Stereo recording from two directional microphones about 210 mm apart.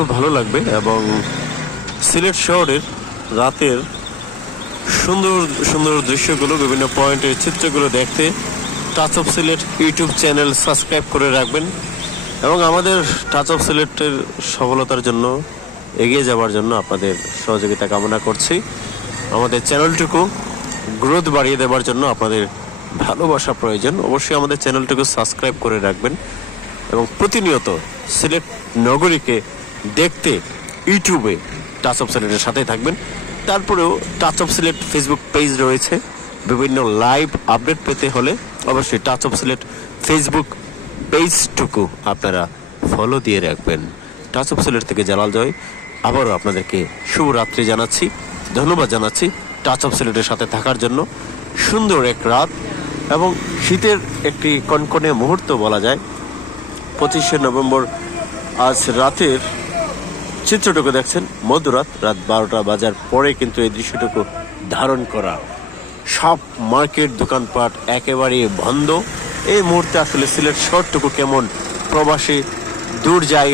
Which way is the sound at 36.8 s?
25° left (ahead or behind).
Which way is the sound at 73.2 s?
20° left (ahead or behind).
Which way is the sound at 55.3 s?
15° left (ahead or behind).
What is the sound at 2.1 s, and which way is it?
Speech, 25° left (ahead or behind).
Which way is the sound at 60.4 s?
10° left (ahead or behind).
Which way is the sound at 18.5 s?
25° left (ahead or behind).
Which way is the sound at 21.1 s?
25° left (ahead or behind).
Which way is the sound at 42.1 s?
25° left (ahead or behind).